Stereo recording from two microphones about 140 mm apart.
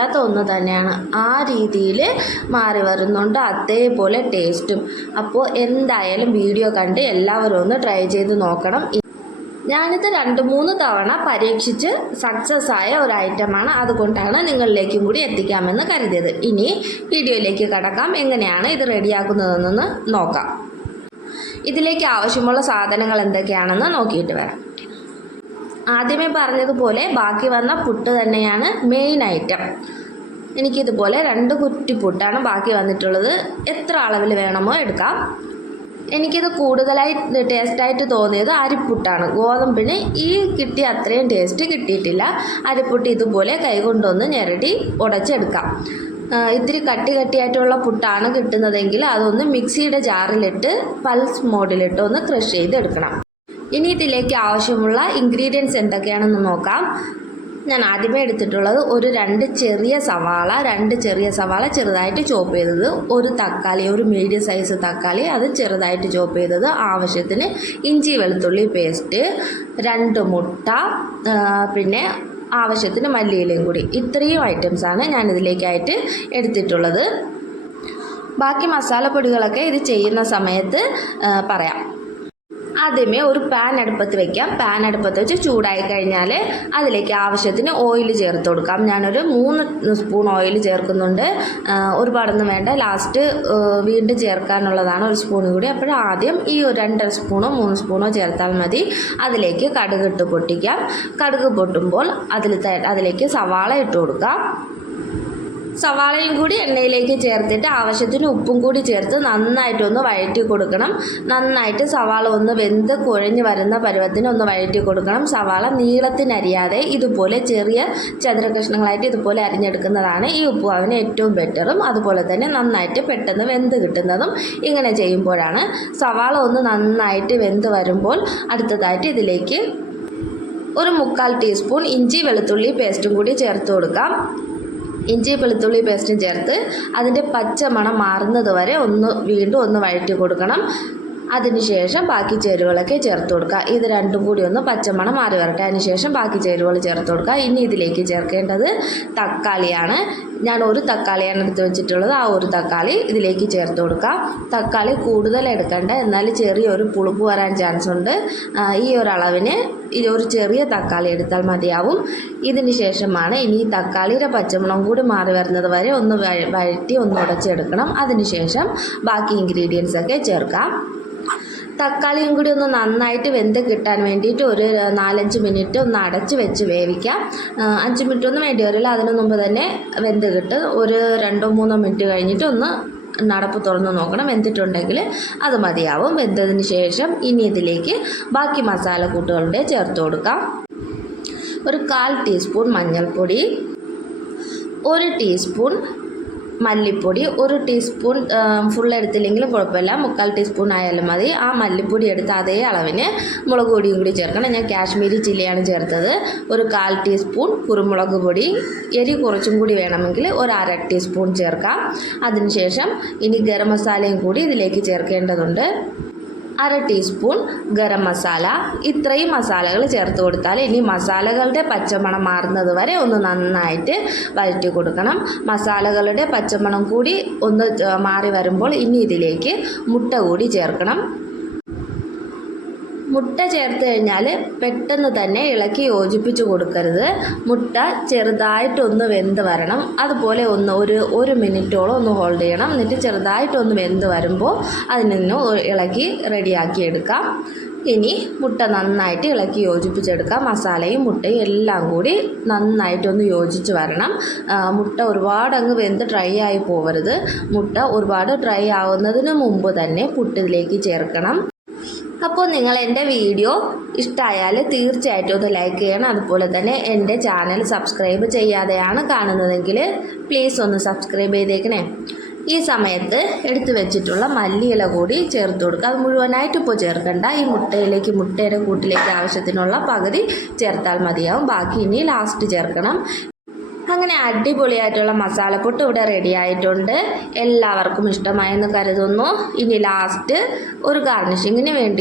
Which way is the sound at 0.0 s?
25° right (ahead or behind).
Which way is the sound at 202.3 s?
30° right (ahead or behind).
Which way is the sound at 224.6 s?
30° right (ahead or behind).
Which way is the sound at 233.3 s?
30° right (ahead or behind).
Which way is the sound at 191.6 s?
35° right (ahead or behind).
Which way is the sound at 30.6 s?
25° right (ahead or behind).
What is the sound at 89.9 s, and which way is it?
A woman's voice, 25° right (ahead or behind).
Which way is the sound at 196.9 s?
30° right (ahead or behind).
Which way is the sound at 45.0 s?
30° right (ahead or behind).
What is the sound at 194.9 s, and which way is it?
A woman's voice, 30° right (ahead or behind).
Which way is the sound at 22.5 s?
25° right (ahead or behind).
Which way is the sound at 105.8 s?
30° right (ahead or behind).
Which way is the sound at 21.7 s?
30° right (ahead or behind).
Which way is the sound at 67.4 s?
20° right (ahead or behind).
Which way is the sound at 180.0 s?
30° right (ahead or behind).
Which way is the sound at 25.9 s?
30° right (ahead or behind).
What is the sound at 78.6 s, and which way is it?
A woman's voice, 25° right (ahead or behind).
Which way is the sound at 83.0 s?
25° right (ahead or behind).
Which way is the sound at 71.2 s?
30° right (ahead or behind).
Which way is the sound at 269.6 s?
25° right (ahead or behind).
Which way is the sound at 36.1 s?
25° right (ahead or behind).